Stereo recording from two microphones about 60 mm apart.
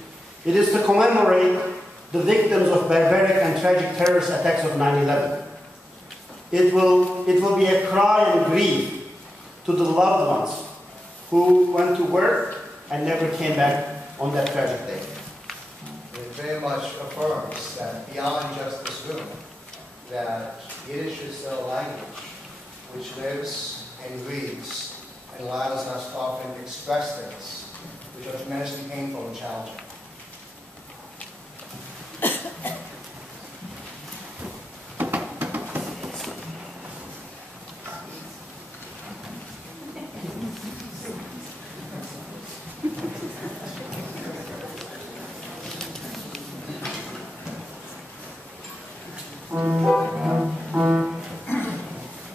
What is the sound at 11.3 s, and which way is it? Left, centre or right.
Speech, right.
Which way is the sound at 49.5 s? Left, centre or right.
Centre.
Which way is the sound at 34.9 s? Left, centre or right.
Right.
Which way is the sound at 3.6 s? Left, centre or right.
Centre.